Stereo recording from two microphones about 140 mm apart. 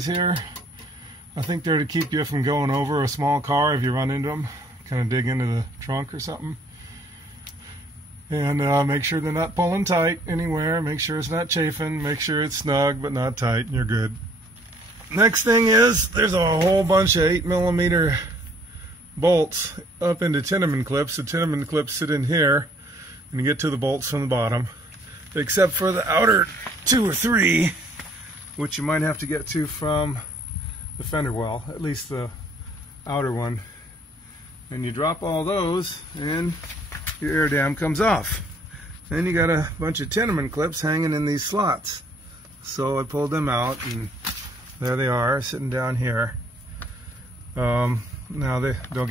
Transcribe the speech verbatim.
Here, I think they're to keep you from going over a small car if you run into them. Kind of dig into the trunk or something. And uh, make sure they're not pulling tight anywhere. Make sure it's not chafing. Make sure it's snug but not tight, and you're good. Next thing is, there's a whole bunch of eight millimeter bolts up into Tinneman clips. The Tinneman clips sit in here, and you get to the bolts from the bottom. Except for the outer two or three, which you might have to get to from the fender well, at least the outer one. Then you drop all those, and your air dam comes off. Then you got a bunch of Tinneman clips hanging in these slots. So I pulled them out, and there they are, sitting down here. Um, now they don't get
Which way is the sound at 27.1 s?
15° right (ahead or behind).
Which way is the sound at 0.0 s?
30° right (ahead or behind).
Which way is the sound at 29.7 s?
30° left (ahead or behind).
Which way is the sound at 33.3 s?
25° left (ahead or behind).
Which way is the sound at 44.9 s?
20° right (ahead or behind).